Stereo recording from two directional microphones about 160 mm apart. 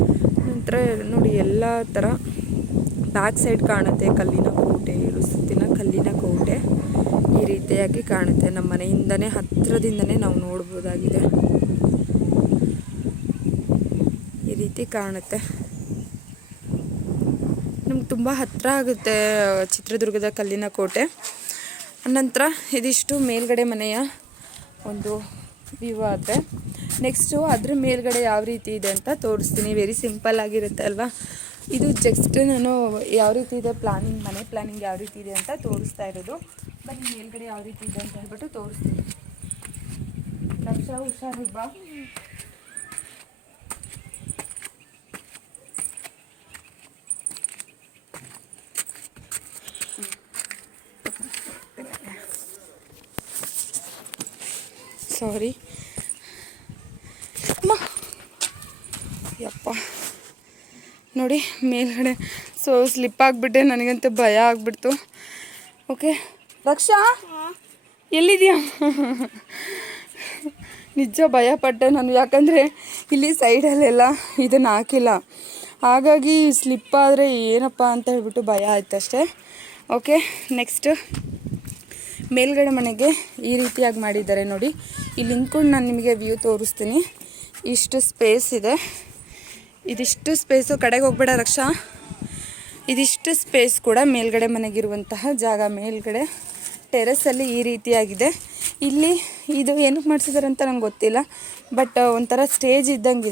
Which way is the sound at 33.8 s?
10° right (ahead or behind).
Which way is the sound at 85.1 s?
35° right (ahead or behind).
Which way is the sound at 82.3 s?
15° right (ahead or behind).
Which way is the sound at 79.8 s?
Centre (ahead or behind).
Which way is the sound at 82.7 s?
20° right (ahead or behind).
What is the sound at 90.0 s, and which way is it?
A woman's voice, 10° left (ahead or behind).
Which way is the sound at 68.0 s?
Centre (ahead or behind).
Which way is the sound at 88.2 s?
10° right (ahead or behind).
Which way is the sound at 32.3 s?
60° right (ahead or behind).